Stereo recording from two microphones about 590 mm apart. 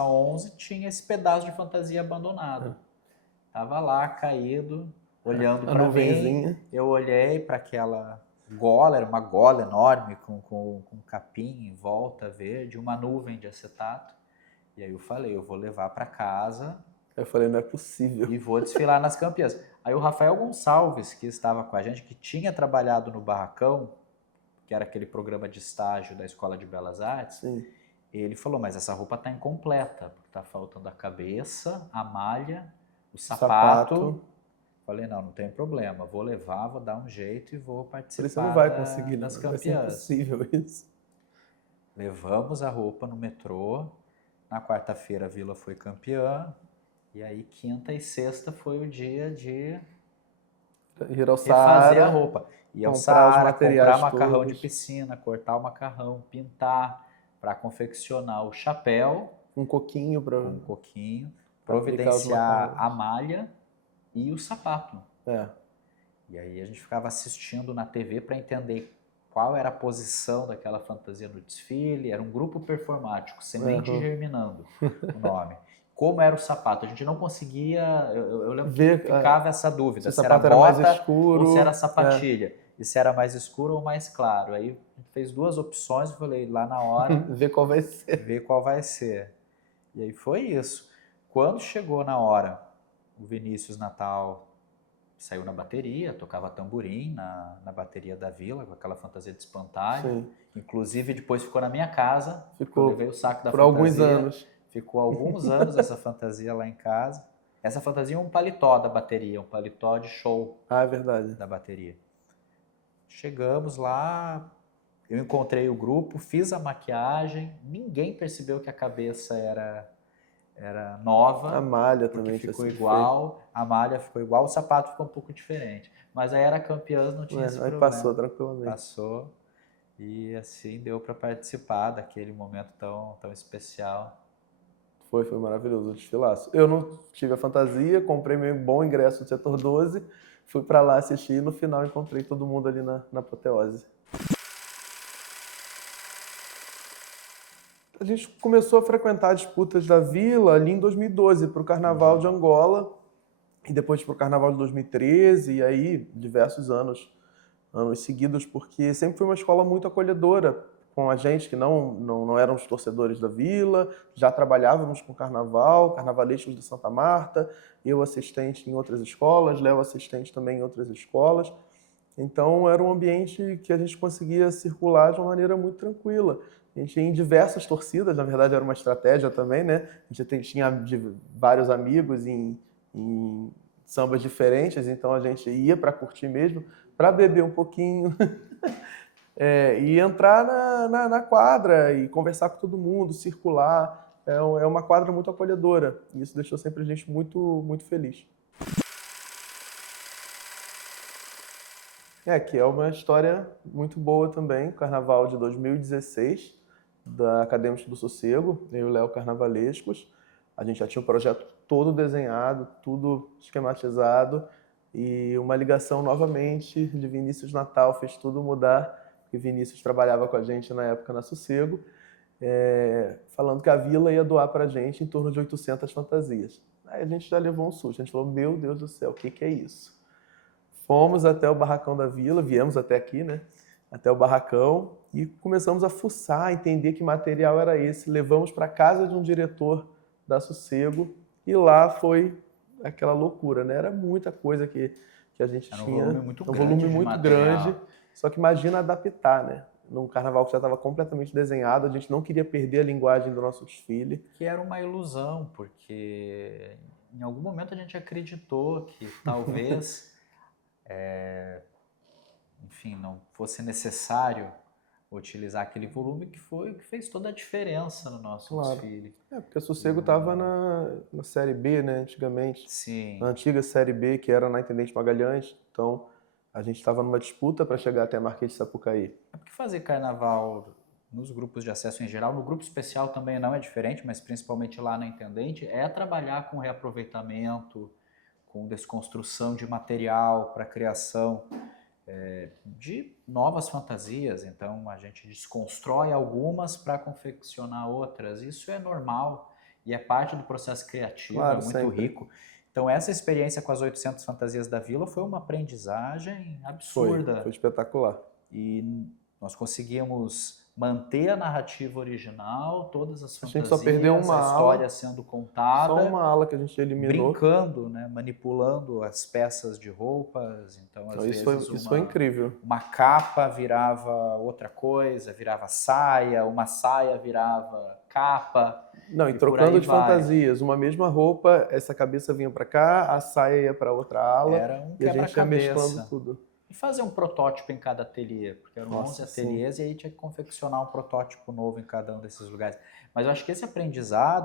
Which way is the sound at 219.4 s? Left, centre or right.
Right.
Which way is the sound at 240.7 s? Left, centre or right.
Right.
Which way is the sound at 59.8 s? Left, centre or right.
Right.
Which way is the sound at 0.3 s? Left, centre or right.
Left.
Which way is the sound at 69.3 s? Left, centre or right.
Left.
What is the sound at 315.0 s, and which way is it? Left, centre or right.
Speech, left.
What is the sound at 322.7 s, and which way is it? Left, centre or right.
Speech, left.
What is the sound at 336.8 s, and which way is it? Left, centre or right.
Speech, left.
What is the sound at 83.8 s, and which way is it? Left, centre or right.
Speech, left.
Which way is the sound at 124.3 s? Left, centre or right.
Left.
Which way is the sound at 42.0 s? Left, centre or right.
Left.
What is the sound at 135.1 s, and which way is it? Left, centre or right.
Speech, right.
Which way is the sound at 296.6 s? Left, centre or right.
Left.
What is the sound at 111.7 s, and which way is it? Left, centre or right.
Speech, left.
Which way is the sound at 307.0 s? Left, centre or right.
Right.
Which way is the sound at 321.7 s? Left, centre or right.
Right.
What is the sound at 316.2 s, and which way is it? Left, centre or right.
Speech, right.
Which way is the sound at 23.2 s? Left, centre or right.
Left.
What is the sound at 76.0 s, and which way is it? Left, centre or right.
Speech, left.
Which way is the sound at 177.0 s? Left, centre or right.
Right.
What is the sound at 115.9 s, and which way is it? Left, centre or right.
Speech, left.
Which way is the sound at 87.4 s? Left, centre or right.
Right.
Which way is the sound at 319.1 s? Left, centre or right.
Left.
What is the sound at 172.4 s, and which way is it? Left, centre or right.
Speech, right.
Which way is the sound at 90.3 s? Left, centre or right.
Left.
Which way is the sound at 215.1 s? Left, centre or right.
Right.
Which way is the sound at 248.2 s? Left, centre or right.
Right.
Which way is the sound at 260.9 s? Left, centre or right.
Left.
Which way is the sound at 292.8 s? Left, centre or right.
Left.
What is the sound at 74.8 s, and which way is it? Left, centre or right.
Speech, right.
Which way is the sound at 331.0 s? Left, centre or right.
Right.